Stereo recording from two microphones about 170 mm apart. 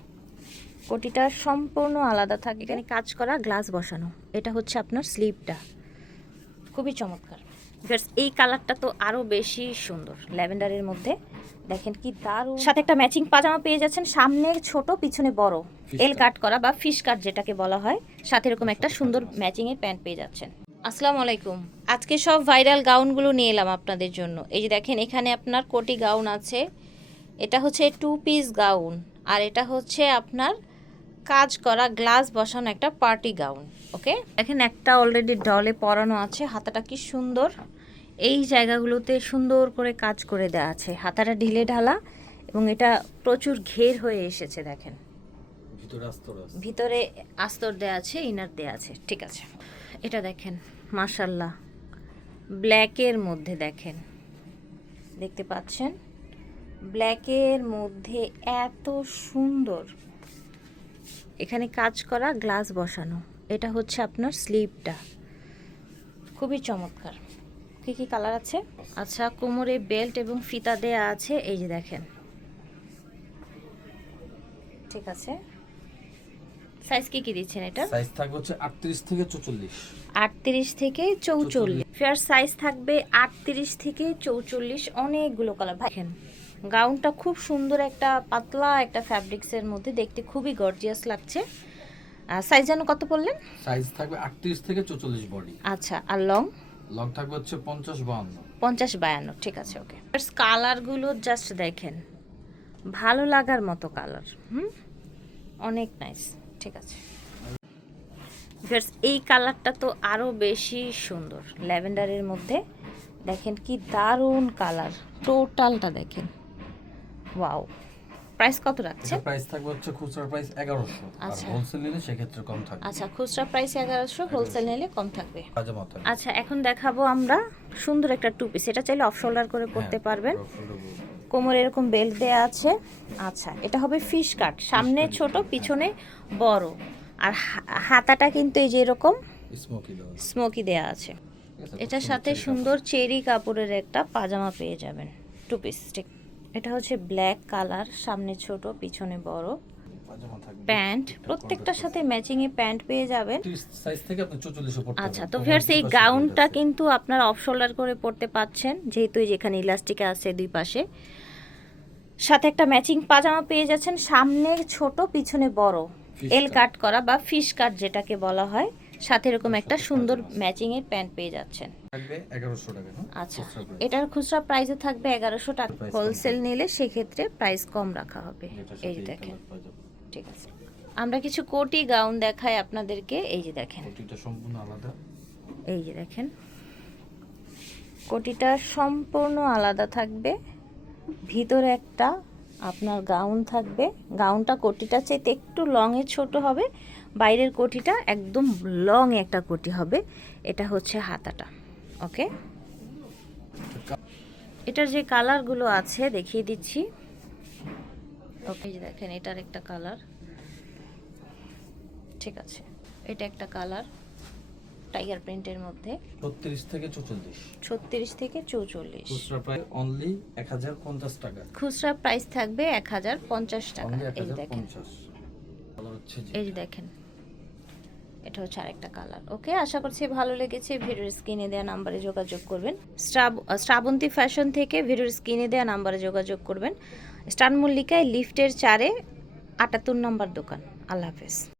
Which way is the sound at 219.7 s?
25° left (ahead or behind).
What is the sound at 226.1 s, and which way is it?
A woman's voice, 5° left (ahead or behind).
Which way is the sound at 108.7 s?
10° left (ahead or behind).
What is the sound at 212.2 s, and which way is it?
A woman's voice, 5° left (ahead or behind).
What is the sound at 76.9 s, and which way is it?
Speech, 5° left (ahead or behind).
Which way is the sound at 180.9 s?
Centre (ahead or behind).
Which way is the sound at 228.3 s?
5° left (ahead or behind).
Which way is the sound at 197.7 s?
5° left (ahead or behind).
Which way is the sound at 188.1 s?
10° left (ahead or behind).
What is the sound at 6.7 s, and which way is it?
A woman's voice, centre (ahead or behind).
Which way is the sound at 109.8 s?
5° left (ahead or behind).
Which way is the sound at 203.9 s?
Centre (ahead or behind).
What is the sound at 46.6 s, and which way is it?
A woman's voice, 15° left (ahead or behind).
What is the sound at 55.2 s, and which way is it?
Speech, 10° left (ahead or behind).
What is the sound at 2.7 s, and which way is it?
A woman's voice, 5° left (ahead or behind).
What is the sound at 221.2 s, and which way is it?
A woman's voice, 5° left (ahead or behind).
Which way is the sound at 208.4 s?
Centre (ahead or behind).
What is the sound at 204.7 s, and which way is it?
Speech, 5° left (ahead or behind).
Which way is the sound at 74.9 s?
15° left (ahead or behind).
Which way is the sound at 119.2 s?
15° right (ahead or behind).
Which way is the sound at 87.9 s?
5° left (ahead or behind).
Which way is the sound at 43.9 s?
15° left (ahead or behind).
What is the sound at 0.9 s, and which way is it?
A woman's voice, 10° left (ahead or behind).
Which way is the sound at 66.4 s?
Centre (ahead or behind).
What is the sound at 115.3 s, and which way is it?
A woman's voice, 30° left (ahead or behind).